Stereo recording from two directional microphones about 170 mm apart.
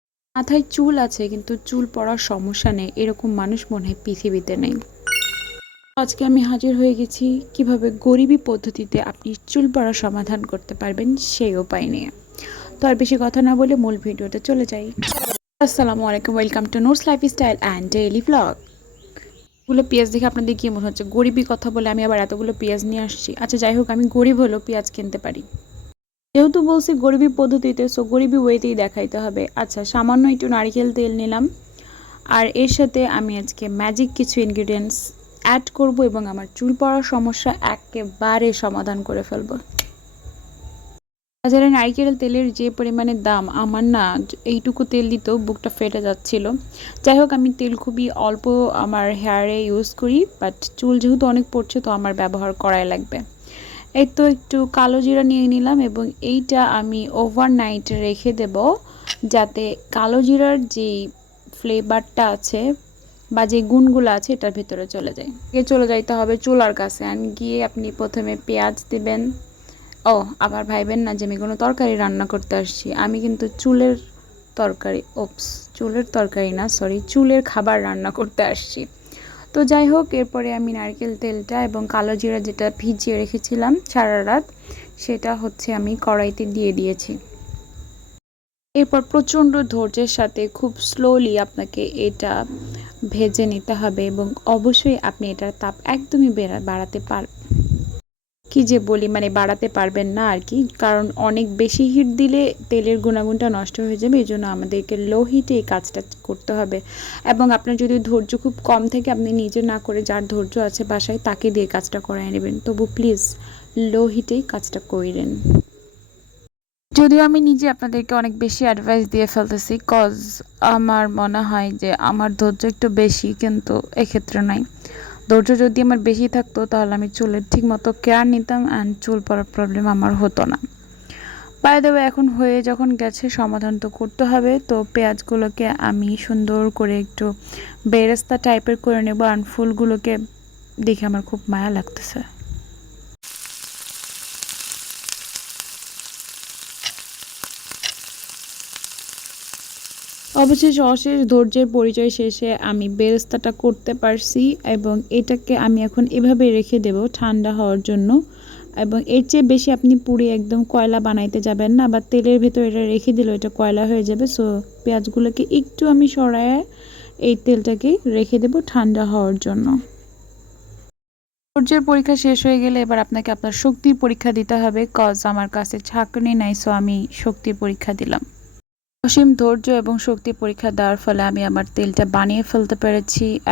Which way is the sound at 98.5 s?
45° left (ahead or behind).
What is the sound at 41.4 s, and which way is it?
Speech, 40° left (ahead or behind).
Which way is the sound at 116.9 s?
60° left (ahead or behind).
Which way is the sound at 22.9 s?
45° left (ahead or behind).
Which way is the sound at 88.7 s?
45° left (ahead or behind).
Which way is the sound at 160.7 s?
45° left (ahead or behind).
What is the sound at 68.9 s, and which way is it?
A woman's voice, 30° left (ahead or behind).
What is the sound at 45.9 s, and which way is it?
A woman's voice, 40° left (ahead or behind).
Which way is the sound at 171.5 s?
45° left (ahead or behind).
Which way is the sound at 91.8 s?
45° left (ahead or behind).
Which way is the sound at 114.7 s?
35° left (ahead or behind).